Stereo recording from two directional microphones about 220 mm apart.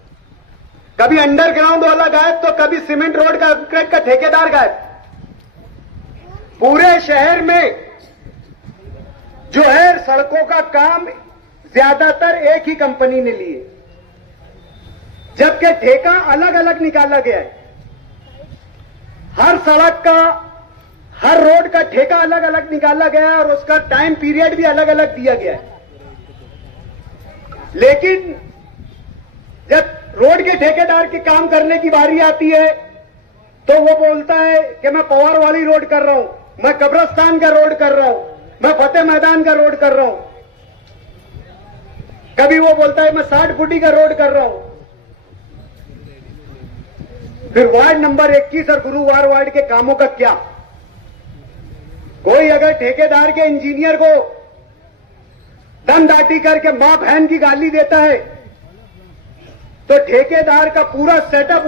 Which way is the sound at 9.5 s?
50° right (ahead or behind).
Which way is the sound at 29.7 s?
40° right (ahead or behind).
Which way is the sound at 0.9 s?
50° right (ahead or behind).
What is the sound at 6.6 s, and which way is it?
A man's voice, 50° right (ahead or behind).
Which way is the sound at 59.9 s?
50° right (ahead or behind).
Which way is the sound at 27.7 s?
45° right (ahead or behind).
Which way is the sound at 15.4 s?
45° right (ahead or behind).